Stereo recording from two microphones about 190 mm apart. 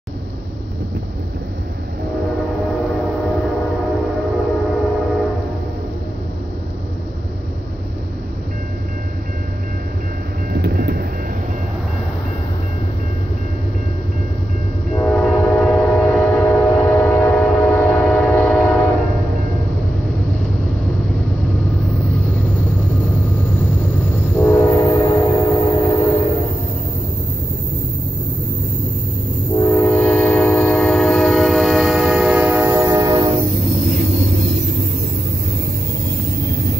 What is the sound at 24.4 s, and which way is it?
Train, 10° left (ahead or behind).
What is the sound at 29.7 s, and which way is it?
Train, 5° left (ahead or behind).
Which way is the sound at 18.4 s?
10° left (ahead or behind).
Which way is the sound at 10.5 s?
55° right (ahead or behind).